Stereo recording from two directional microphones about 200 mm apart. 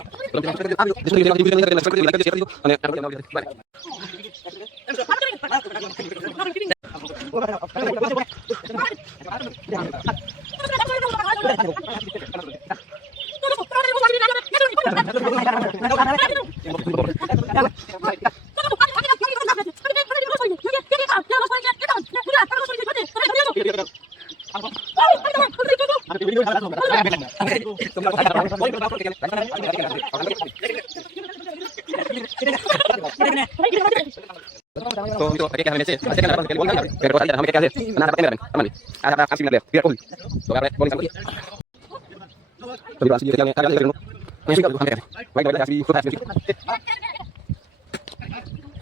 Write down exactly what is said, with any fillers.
तो तो oke kami nasi pasti kan dapat sekali uang kan biar bos aja kami kasih karena dapatnya berapa aman nih ada apa kasih minat biar pun to kami boleh sampai to biar asli yang ada yang ini masih kami baik baik kasih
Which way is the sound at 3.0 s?
Centre (ahead or behind).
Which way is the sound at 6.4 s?
40° left (ahead or behind).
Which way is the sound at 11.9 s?
30° left (ahead or behind).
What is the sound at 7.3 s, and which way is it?
A man's voice, 20° right (ahead or behind).